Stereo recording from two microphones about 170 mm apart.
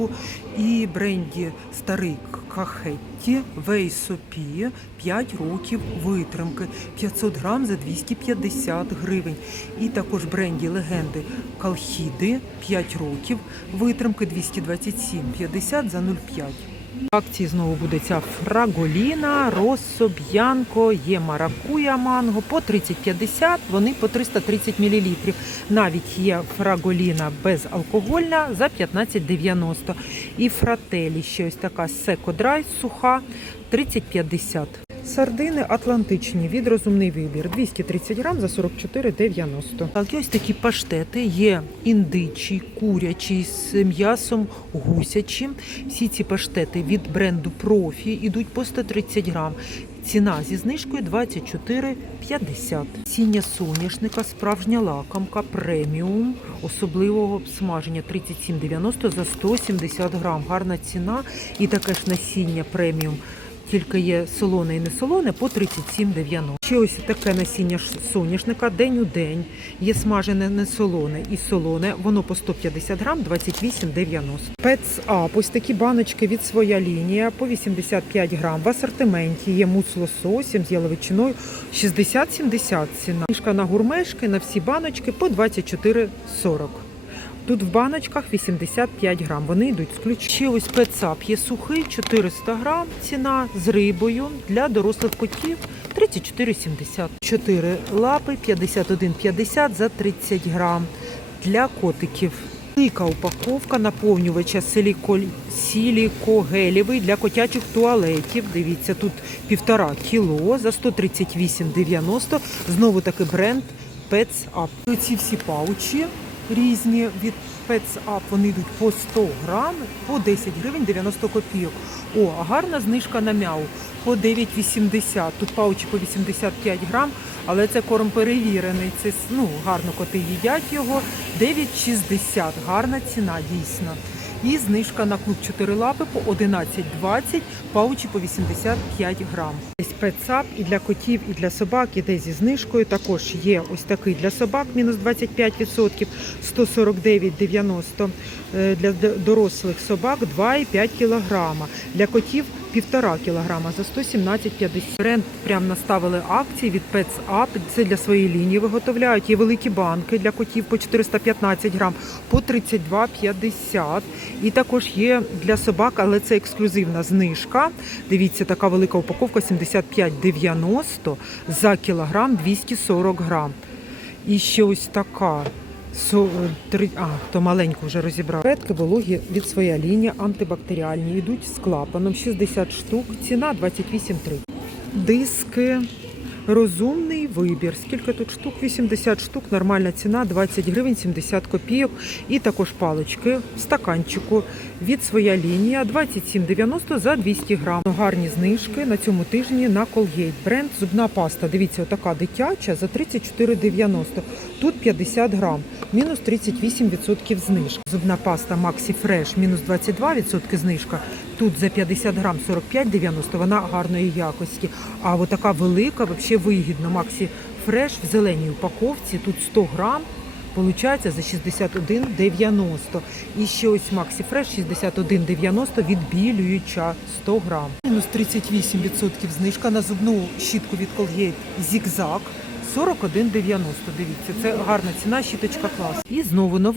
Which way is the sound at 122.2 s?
5° right (ahead or behind).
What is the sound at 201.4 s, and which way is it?
Speech, 10° right (ahead or behind).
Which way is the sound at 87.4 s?
10° right (ahead or behind).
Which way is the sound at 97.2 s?
20° right (ahead or behind).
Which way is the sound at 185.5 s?
5° right (ahead or behind).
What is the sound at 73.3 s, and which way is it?
Speech, 15° right (ahead or behind).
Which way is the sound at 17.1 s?
Centre (ahead or behind).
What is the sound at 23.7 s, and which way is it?
Speech, 15° right (ahead or behind).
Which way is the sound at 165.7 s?
15° right (ahead or behind).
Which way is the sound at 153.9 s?
20° right (ahead or behind).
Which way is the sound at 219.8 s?
5° right (ahead or behind).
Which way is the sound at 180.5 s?
5° right (ahead or behind).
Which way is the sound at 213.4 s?
15° right (ahead or behind).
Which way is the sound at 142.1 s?
15° right (ahead or behind).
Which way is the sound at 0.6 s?
15° right (ahead or behind).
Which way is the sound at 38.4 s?
25° right (ahead or behind).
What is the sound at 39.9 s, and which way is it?
Speech, 10° right (ahead or behind).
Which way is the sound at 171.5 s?
10° right (ahead or behind).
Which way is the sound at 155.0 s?
Centre (ahead or behind).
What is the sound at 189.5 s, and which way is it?
Speech, 10° right (ahead or behind).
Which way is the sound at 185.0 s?
20° right (ahead or behind).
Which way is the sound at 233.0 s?
5° right (ahead or behind).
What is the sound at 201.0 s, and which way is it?
Speech, 10° left (ahead or behind).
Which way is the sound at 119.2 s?
15° right (ahead or behind).